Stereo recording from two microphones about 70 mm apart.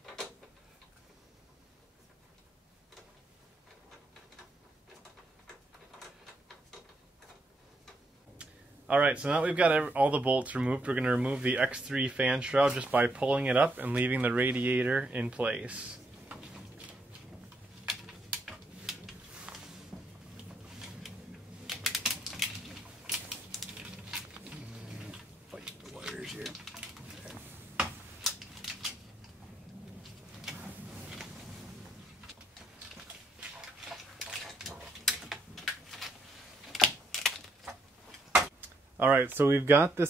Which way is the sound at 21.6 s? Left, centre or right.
Centre.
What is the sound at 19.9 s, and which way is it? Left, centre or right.
Music, centre.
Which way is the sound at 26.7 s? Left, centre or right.
Centre.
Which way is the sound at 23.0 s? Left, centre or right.
Centre.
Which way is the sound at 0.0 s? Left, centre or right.
Centre.